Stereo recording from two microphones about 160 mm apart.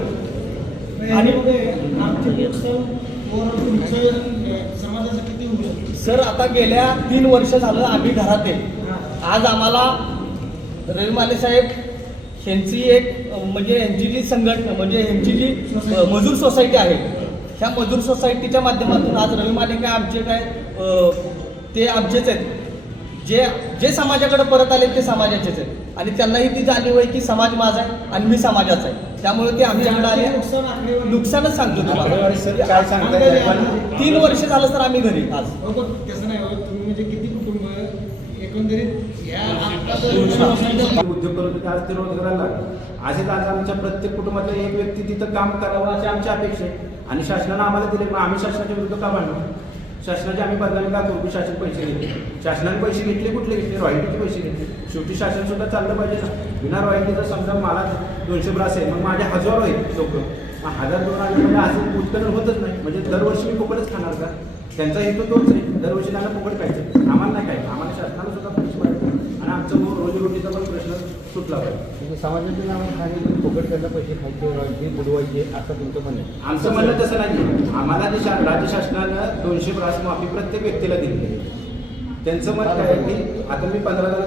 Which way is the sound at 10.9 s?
15° right (ahead or behind).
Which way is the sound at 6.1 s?
15° right (ahead or behind).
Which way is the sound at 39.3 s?
90° right.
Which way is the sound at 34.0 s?
15° right (ahead or behind).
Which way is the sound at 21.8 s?
15° right (ahead or behind).